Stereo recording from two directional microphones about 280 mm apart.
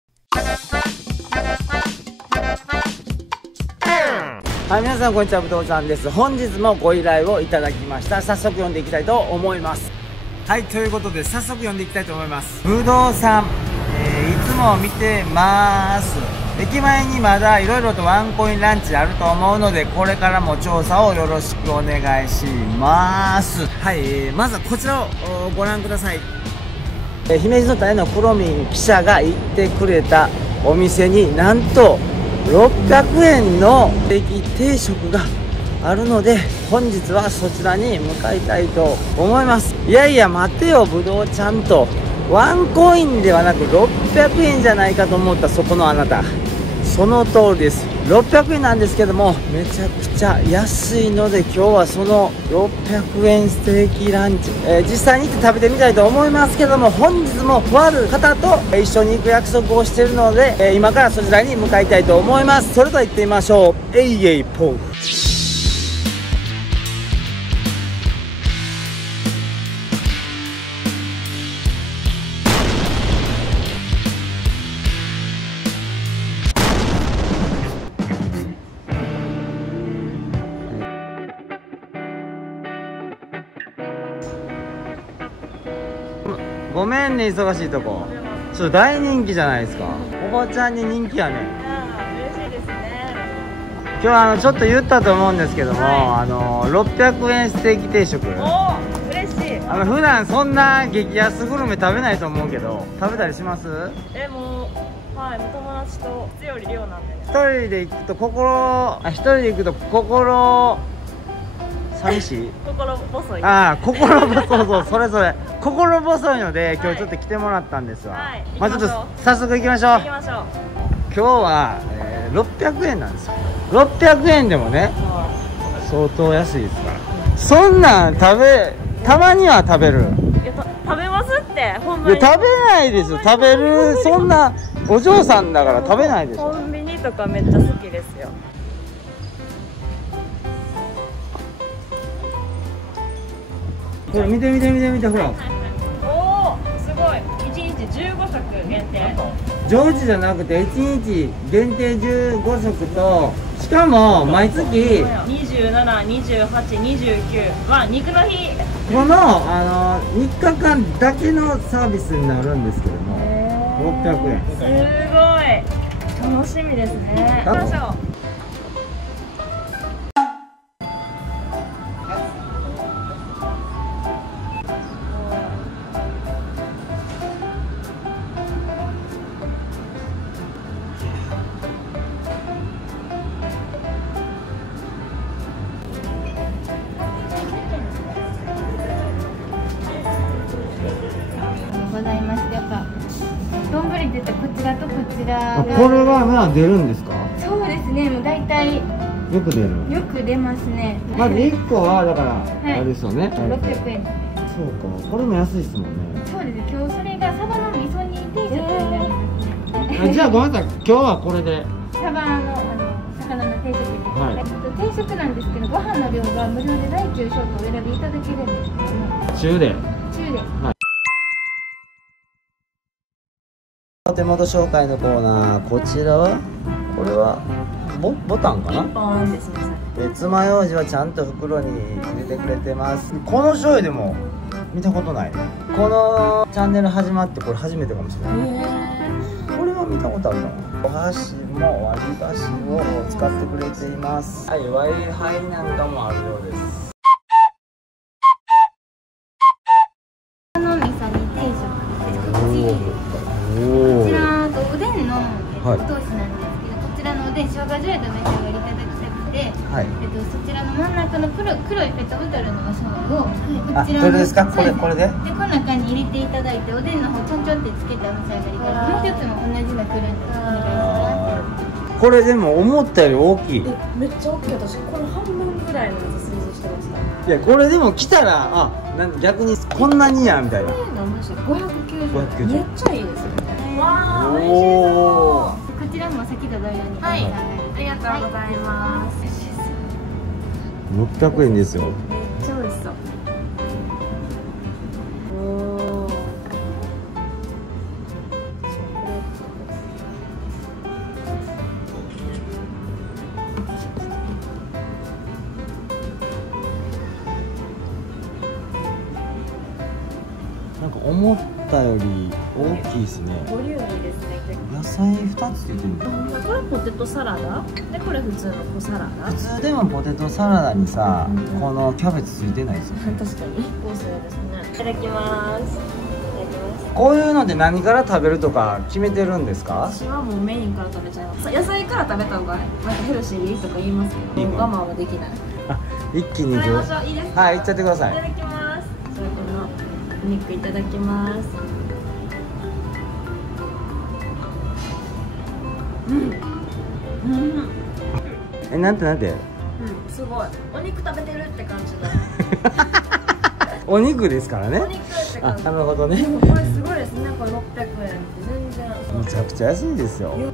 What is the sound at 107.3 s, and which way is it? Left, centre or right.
Speech, centre.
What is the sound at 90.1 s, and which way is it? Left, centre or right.
Music, centre.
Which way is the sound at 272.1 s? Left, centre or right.
Centre.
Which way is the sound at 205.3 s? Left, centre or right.
Centre.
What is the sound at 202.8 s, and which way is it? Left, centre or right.
Speech, centre.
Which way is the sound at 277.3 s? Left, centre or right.
Centre.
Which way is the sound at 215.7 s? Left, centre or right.
Centre.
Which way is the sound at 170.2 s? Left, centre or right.
Centre.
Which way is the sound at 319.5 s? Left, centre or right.
Centre.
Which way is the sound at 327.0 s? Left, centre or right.
Centre.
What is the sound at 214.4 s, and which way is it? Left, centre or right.
Music, centre.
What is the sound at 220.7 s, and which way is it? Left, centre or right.
Music, centre.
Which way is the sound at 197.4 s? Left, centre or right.
Centre.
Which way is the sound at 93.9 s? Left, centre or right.
Centre.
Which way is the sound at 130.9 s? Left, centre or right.
Centre.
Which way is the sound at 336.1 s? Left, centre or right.
Centre.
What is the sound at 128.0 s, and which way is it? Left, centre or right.
Speech, centre.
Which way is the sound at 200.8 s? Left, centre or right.
Centre.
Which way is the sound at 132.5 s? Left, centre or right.
Centre.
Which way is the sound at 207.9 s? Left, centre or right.
Centre.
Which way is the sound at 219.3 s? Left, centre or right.
Centre.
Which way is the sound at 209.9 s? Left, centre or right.
Centre.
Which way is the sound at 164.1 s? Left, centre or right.
Centre.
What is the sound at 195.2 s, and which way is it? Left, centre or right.
Speech, centre.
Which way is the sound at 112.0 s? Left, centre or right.
Centre.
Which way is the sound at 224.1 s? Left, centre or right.
Centre.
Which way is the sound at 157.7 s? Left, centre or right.
Centre.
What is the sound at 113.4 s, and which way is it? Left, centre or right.
Speech, centre.